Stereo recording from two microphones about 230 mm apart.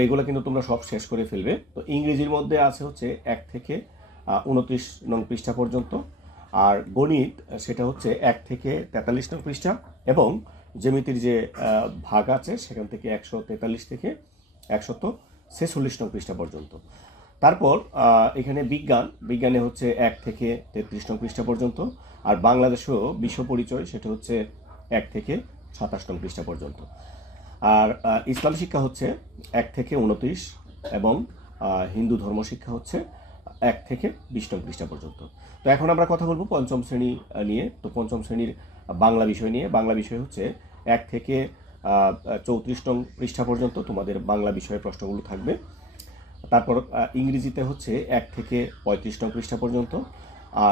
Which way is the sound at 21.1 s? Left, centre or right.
Right.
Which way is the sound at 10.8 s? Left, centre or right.
Centre.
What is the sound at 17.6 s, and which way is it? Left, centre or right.
Speech, centre.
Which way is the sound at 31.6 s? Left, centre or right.
Centre.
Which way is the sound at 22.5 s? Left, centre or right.
Centre.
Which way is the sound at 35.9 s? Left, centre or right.
Centre.